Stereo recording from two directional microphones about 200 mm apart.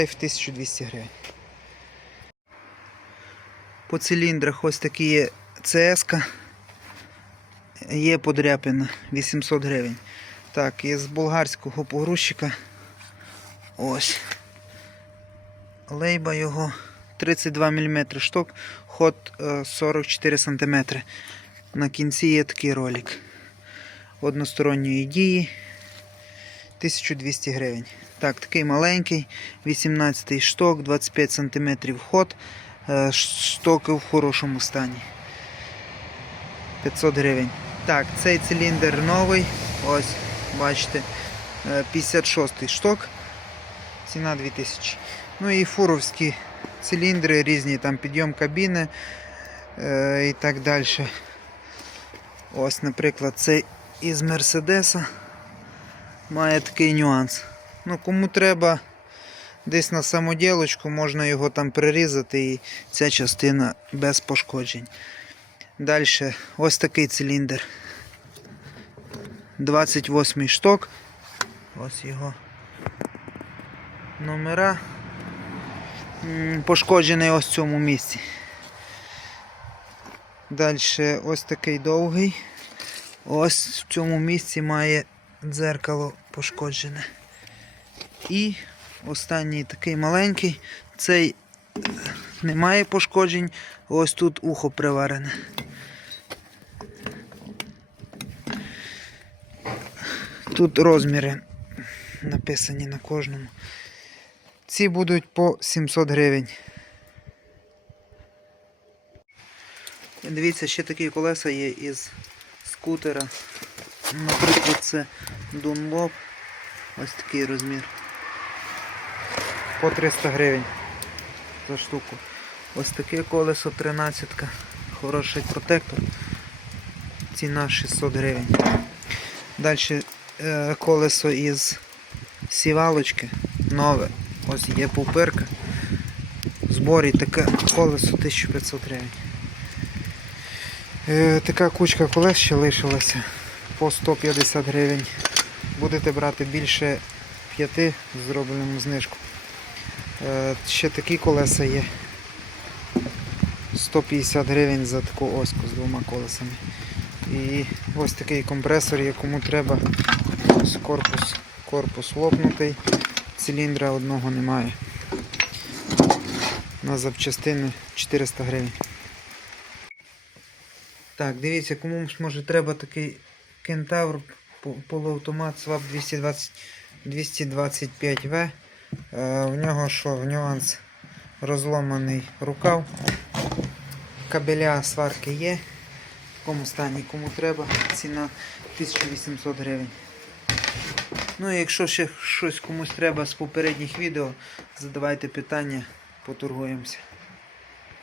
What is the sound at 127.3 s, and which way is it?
Speech, centre (ahead or behind).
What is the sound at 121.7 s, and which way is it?
Speech, 10° right (ahead or behind).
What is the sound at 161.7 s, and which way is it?
Speech, 15° left (ahead or behind).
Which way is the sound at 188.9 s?
5° right (ahead or behind).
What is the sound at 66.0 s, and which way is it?
Speech, centre (ahead or behind).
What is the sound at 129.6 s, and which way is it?
Speech, centre (ahead or behind).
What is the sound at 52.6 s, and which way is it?
Speech, centre (ahead or behind).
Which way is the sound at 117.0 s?
5° right (ahead or behind).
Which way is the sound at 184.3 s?
Centre (ahead or behind).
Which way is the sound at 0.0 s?
Centre (ahead or behind).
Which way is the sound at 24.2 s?
5° right (ahead or behind).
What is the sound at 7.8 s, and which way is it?
Speech, centre (ahead or behind).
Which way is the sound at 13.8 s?
Centre (ahead or behind).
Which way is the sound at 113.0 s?
Centre (ahead or behind).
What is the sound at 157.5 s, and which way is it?
Speech, centre (ahead or behind).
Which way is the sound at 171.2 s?
5° left (ahead or behind).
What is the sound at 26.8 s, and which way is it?
Speech, centre (ahead or behind).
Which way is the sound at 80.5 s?
5° left (ahead or behind).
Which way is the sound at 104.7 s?
Centre (ahead or behind).